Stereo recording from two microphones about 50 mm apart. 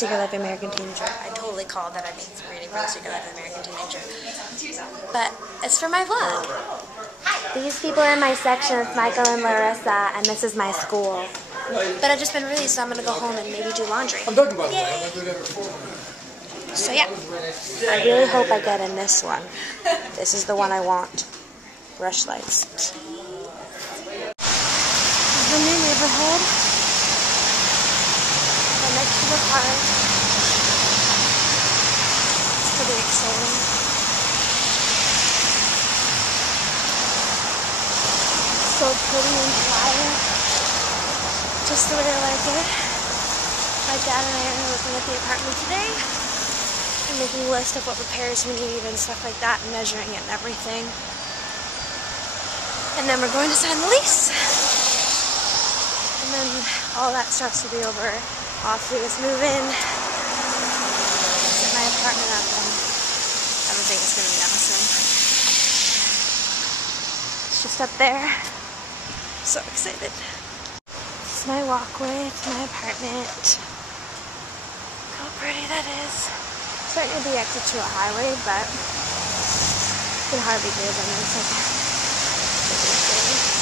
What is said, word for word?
Secret Life of American Teenager. I totally called that I'd be reading for the Secret Life of American Teenager. But it's for my vlog. These people are in my section. It's Michael and Larissa, and this is my school. But I've just been released, so I'm going to go home and maybe do laundry. Yay! So yeah. I really hope I get in this one. This is the one I want. Brush lights. The new neighborhood. Right next to the park. It's pretty exciting. So pretty and quiet. Just the way I like it. My dad and I are looking at the apartment today and making a list of what repairs we need and stuff like that and measuring it and everything. And then we're going to sign the lease. And then all that stuff will be over. Off we just move in. Set my apartment up and everything is going to be awesome. It's just up there. So excited. This is my walkway to my apartment. Look how pretty that is. It's right near the exit to a highway, but you can hardly hear them. It's like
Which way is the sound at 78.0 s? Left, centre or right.
Right.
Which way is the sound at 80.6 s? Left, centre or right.
Centre.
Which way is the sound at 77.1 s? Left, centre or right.
Right.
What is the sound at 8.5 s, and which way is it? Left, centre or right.
Speech, right.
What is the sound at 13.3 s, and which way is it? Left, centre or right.
Speech, right.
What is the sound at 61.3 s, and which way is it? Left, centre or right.
Vehicle, left.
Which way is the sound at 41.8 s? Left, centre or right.
Centre.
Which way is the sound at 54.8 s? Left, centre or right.
Left.